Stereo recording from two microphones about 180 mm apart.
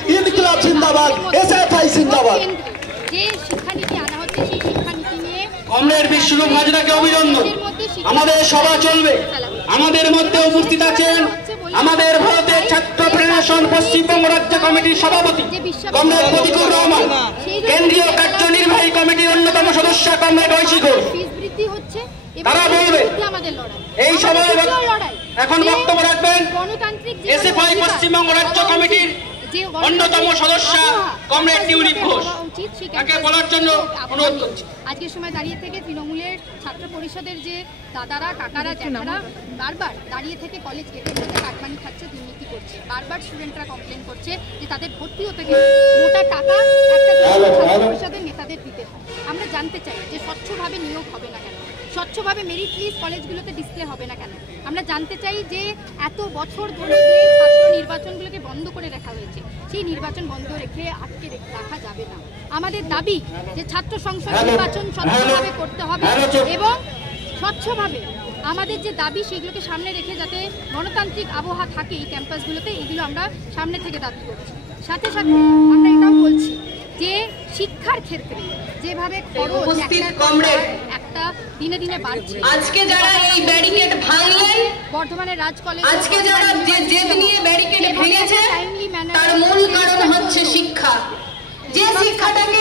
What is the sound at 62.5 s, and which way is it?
Speech, 10° right (ahead or behind).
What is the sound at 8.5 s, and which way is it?
A man's voice, 20° left (ahead or behind).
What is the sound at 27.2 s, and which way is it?
A man's voice, 15° left (ahead or behind).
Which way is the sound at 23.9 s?
15° left (ahead or behind).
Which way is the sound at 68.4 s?
5° right (ahead or behind).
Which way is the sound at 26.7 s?
5° right (ahead or behind).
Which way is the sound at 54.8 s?
10° right (ahead or behind).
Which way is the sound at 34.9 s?
5° right (ahead or behind).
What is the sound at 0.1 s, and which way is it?
Music, 20° left (ahead or behind).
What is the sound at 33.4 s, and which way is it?
A man's voice, 20° left (ahead or behind).